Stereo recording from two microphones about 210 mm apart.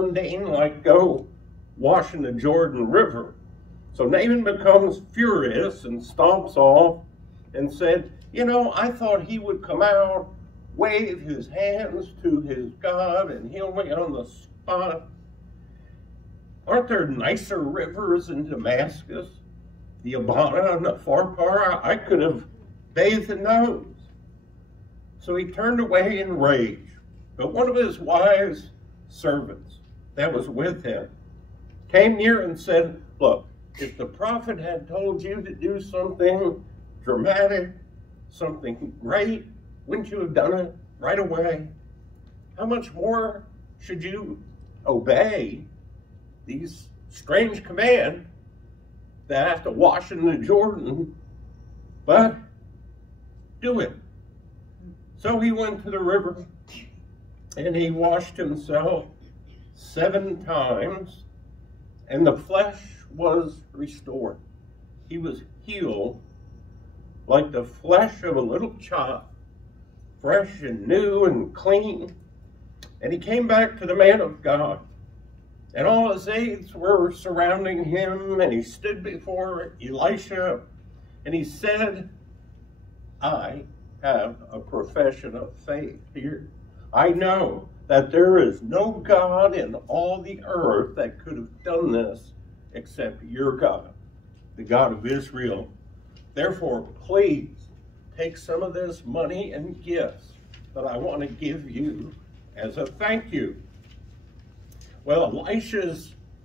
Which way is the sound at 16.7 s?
Centre (ahead or behind).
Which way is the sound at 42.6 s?
Centre (ahead or behind).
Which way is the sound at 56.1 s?
20° left (ahead or behind).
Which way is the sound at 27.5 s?
Centre (ahead or behind).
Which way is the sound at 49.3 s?
Centre (ahead or behind).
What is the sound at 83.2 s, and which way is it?
Speech, centre (ahead or behind).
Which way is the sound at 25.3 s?
Centre (ahead or behind).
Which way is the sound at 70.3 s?
Centre (ahead or behind).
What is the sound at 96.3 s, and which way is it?
Speech, centre (ahead or behind).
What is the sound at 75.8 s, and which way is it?
Speech, centre (ahead or behind).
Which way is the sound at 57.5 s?
Centre (ahead or behind).